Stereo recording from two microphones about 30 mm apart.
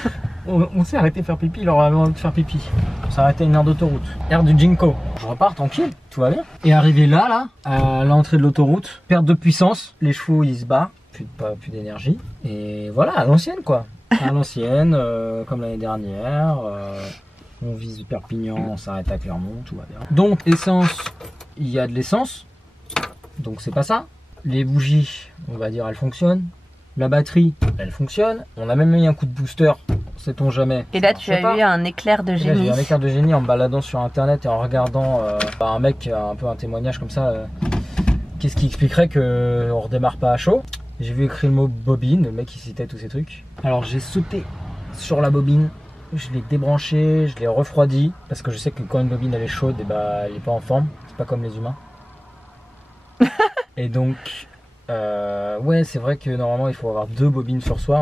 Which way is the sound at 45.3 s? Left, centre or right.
Centre.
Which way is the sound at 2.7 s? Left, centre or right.
Centre.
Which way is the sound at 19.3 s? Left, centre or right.
Centre.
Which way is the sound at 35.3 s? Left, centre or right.
Left.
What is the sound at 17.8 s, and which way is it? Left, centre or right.
Speech, centre.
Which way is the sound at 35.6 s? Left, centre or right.
Centre.